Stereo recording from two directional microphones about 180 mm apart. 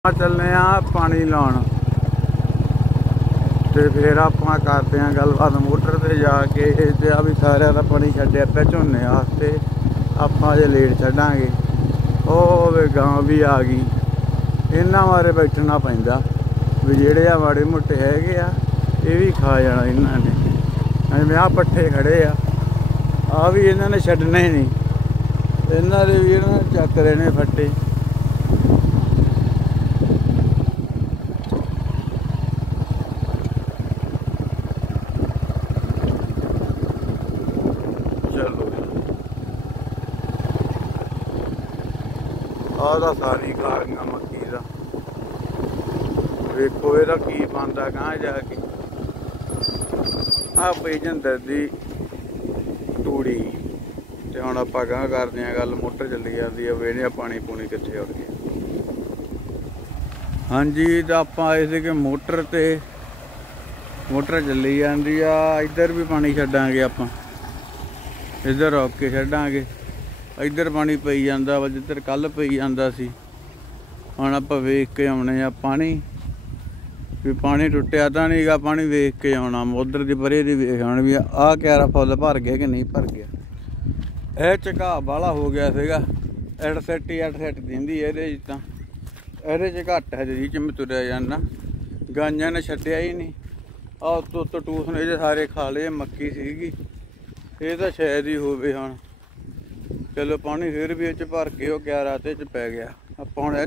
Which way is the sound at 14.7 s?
15° left (ahead or behind).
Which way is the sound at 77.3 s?
Centre (ahead or behind).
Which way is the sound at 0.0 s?
10° left (ahead or behind).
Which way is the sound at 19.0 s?
10° left (ahead or behind).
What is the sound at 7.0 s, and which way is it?
Speech, 25° left (ahead or behind).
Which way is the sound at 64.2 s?
10° right (ahead or behind).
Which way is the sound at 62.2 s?
10° right (ahead or behind).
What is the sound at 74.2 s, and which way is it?
Speech, centre (ahead or behind).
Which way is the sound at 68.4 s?
5° right (ahead or behind).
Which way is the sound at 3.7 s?
10° left (ahead or behind).